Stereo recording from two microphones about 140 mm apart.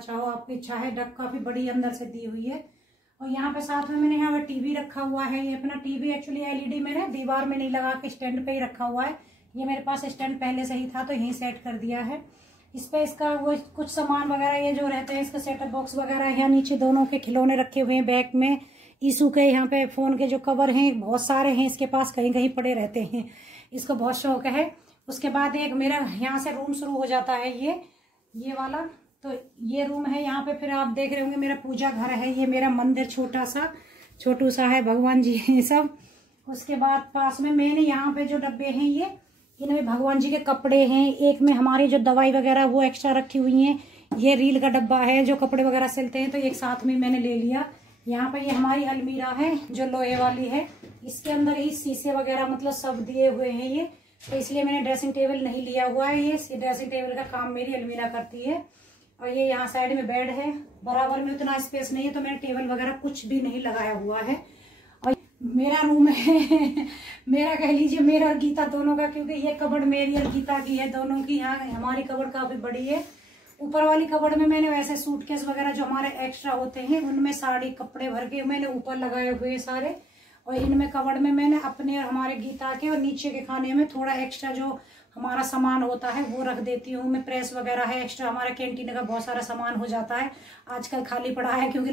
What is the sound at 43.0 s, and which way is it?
A woman's voice, 55° right (ahead or behind).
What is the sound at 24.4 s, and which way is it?
A woman's voice, 10° right (ahead or behind).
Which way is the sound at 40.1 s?
25° right (ahead or behind).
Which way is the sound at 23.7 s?
30° right (ahead or behind).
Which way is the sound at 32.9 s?
70° right (ahead or behind).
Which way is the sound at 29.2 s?
5° right (ahead or behind).